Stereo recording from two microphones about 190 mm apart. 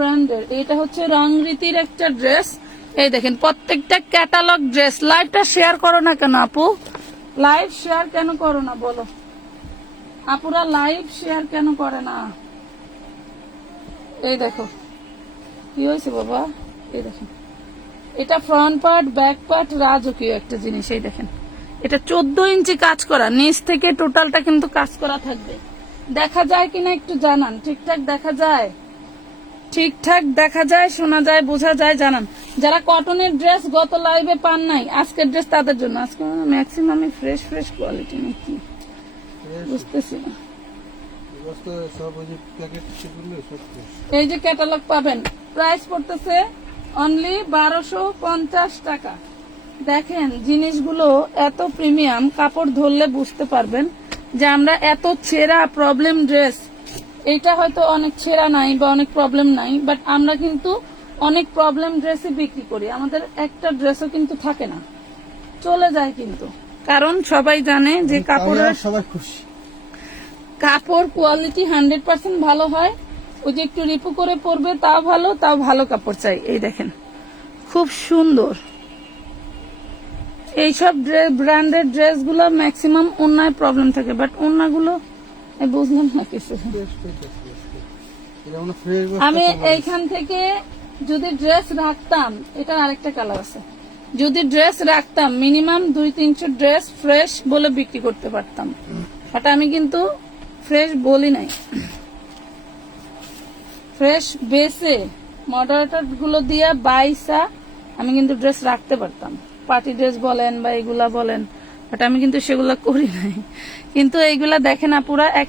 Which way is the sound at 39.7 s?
25° right (ahead or behind).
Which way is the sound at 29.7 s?
15° right (ahead or behind).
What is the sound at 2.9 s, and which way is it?
A woman's voice, centre (ahead or behind).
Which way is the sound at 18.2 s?
25° right (ahead or behind).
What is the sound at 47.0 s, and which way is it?
Speech, 20° right (ahead or behind).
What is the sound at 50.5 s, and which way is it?
A woman's voice, 15° right (ahead or behind).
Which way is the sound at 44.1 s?
25° right (ahead or behind).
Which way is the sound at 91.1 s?
20° right (ahead or behind).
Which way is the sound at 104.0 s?
20° right (ahead or behind).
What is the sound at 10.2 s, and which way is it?
Speech, 20° right (ahead or behind).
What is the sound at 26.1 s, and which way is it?
A woman's voice, 10° right (ahead or behind).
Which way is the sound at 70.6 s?
10° right (ahead or behind).